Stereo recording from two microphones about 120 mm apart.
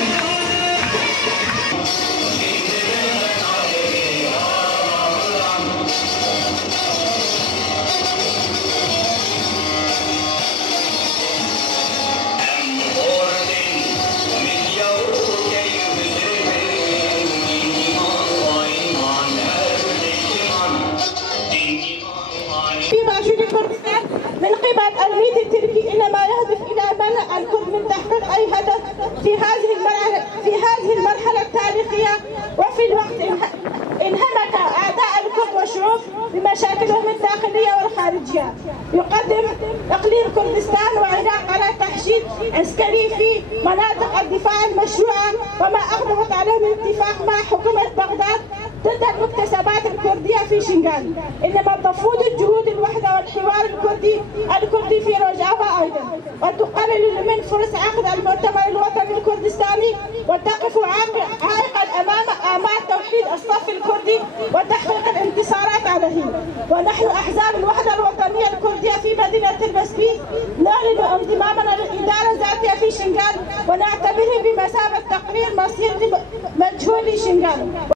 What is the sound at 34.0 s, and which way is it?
Chatter, 30° right (ahead or behind).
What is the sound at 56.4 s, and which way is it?
Speech, 30° right (ahead or behind).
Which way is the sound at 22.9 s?
35° right (ahead or behind).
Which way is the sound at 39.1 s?
35° right (ahead or behind).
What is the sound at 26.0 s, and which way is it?
Chatter, 35° right (ahead or behind).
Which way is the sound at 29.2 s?
35° right (ahead or behind).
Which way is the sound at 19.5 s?
45° left (ahead or behind).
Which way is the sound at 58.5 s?
35° right (ahead or behind).